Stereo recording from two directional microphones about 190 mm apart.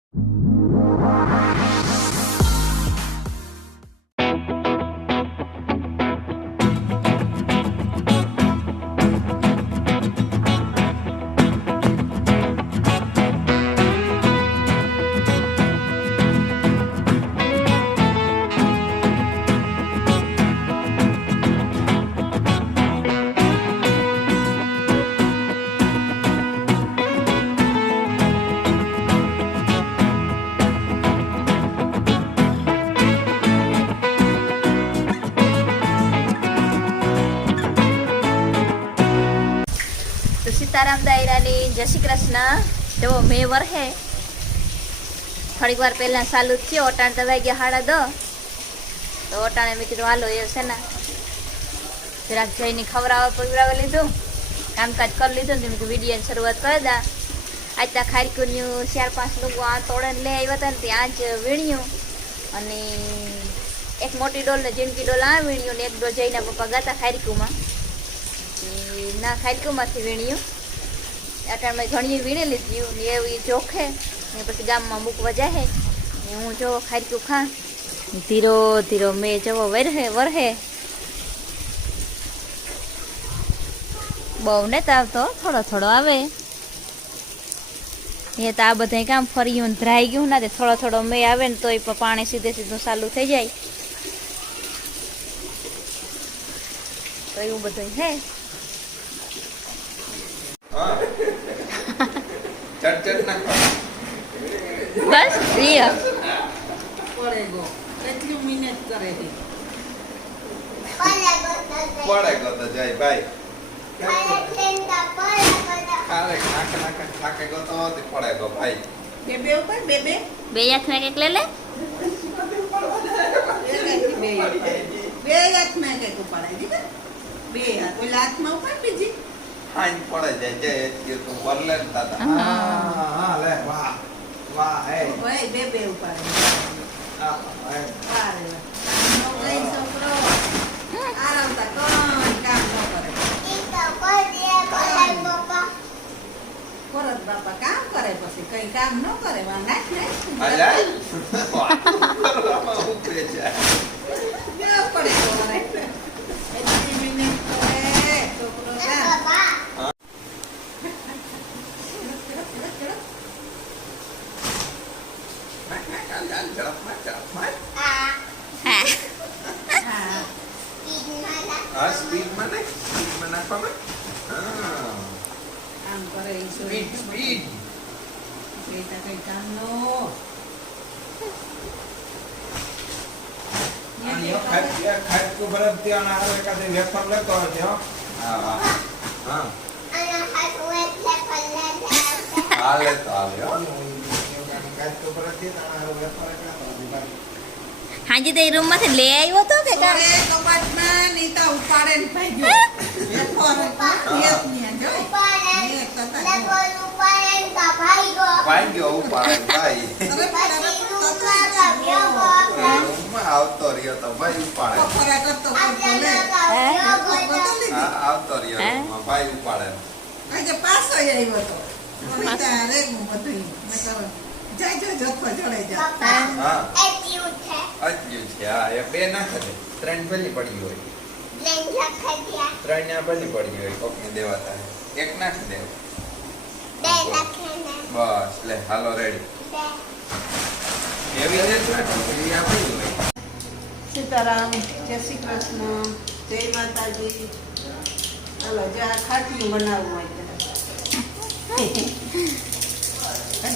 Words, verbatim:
સીતારામ દાયરાની જય શ્રી કૃષ્ણ. જો મેં વરહે થોડીક વાર પહેલાં ચાલુ જ થયો. અટાણ તો વાગ્યા સાડા દસ. તો અટાણે મેં કીધું હાલો એ છે ને જરાક જઈને ખવડાવવા પીવડાવવા લીધું, કામકાજ કરી લીધું ને મેં કીધું વિડીયોની શરૂઆત કરી દા. આજ ત્યાં ખારીકુન્યું ચાર પાંચ લોકો આ તોડે લઈ આવ્યા હતા ને ત્યાં જ વીણ્યું. અને એક મોટી ડોલ ને જીણકી ડોલ આ વીણ્યું ને એક ડોલ જઈને પપ્પા ગાતા ખારીકુમાં ના ખારીકુમાંથી વીણ્યું. અટાણમાં ઘણી વીણી લીધું ને એવી જોખે ને પછી ગામમાં મૂકવા જાય ને હું જો ખારીકું ખા ધીરો ધીરો મેં જવો વરહે વરહે બહુ નથી આવતો, થોડો થોડો આવે. એ તો આ બધા કામ ફર્યું ધરાઈ ગયું ના થોડો થોડો મેં આવે ને તોય પણ પાણી સીધે સીધું ચાલુ થઈ જાય. તો એવું બધું હે. બસ રિયા પડેગો કેટલી મિનિટ કરે છે પડેગો તો જાય ભાઈ ખારે નાક નાક થાકે ગો તો તે પડેગો ભાઈ બે બે ઉપર બે બે બે હાથ માં એક લે લે બે બે હાથ માં એક પડે દીધા બે હાથ ઓલા હાથમાં ઉપર બીજી હાઈ પડે જાય જે તું વરલે દાદા હા હા લે વાહ વાહ હે ઓય બે બે ઉપર હા હા પારે નો ગઈ છોકરો આરામ તા કોણ કામ ન કરે ઈ તો કોઈ બોલાય બાપા પરત બાપા કામ કરે પછી કઈ કામ ન કરે વા નાખ ને અલા બાપા ઉપરે જાય બે પડે તો એટલી મિનિટ કરે છોકરો બાપા હાજી તે રૂમ માંથી લઈ આવ્યો તો કે કા કબાટ માં નીતા ઉપાડે ને ભાગ્યો વેફર યસ ની જો ઉપાડે ને બોલ ઉપાડે ને કા ભાગ્યો ભાગ્યો ઉપાડે ભાઈ માં આવતો રહ્યો તો ભાઈ ઉપાડે ખરા કરતો બોલે આવતો રહ્યો ભાઈ ઉપાડે આજે પાછો આવ્યો તો નીતા રે હું બધું મે કરો જાય જાય જતો ચડે જા હા એટ્યુડ છે એટ્યુડ છે આ એ બે ના કરે ત્રણ ભલી પડી હોય ત્રણ લખા દિયા ત્રણ ના ભલી પડી હોય કોકને દેવાતા એક નાખ દે બે લખે ને બસ લે હાલો રેડી એવી જે છે આ પડી હોય. સીતારામ જય શ્રી કૃષ્ણ જય માતાજી. હાલો જા ખાટલી બનાવવું હોય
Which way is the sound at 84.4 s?
5° left (ahead or behind).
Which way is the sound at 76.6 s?
Centre (ahead or behind).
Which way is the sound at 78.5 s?
5° left (ahead or behind).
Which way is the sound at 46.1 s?
Centre (ahead or behind).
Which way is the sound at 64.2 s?
Centre (ahead or behind).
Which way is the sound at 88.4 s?
5° left (ahead or behind).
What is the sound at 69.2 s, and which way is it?
Speech, centre (ahead or behind).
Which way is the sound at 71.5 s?
5° left (ahead or behind).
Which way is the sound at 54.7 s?
Centre (ahead or behind).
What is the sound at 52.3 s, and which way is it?
Speech, centre (ahead or behind).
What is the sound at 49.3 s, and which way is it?
Speech, centre (ahead or behind).